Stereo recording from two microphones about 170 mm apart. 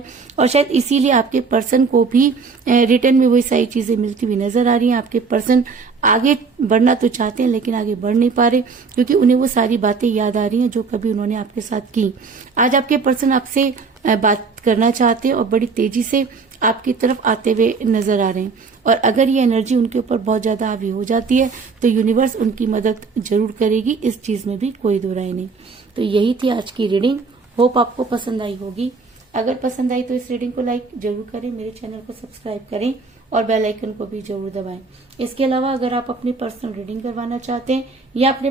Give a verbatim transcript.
और शायद इसीलिए आपके पर्सन को भी रिटर्न में वही सारी चीजें मिलती हुई नजर आ रही हैं। आपके पर्सन आगे बढ़ना तो चाहते हैं लेकिन आगे बढ़ नहीं पा रहे, क्योंकि उन्हें वो सारी बातें याद आ रही हैं जो कभी उन्होंने आपके साथ की। आज आपके पर्सन आपसे बात करना चाहते हैं और बड़ी तेजी से आपकी तरफ आते हुए नजर आ रहे हैं। और अगर ये एनर्जी उनके ऊपर बहुत ज्यादा हावी हो जाती है तो यूनिवर्स उनकी मदद जरूर करेगी, इस चीज में भी कोई दो राय नहीं। तो यही थी आज की रीडिंग, होप आपको पसंद आई होगी। अगर पसंद आई तो इस रीडिंग को लाइक जरूर करें, मेरे चैनल को सब्सक्राइब करें और बेल आइकन को भी जरूर दबाएं। इसके अलावा अगर आप अपनी पर्सनल रीडिंग करवाना चाहते हैं या अपने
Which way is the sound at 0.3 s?
40° right (ahead or behind).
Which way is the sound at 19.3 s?
45° right (ahead or behind).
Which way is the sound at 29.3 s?
45° right (ahead or behind).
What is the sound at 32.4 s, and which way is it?
A woman's voice, 35° right (ahead or behind).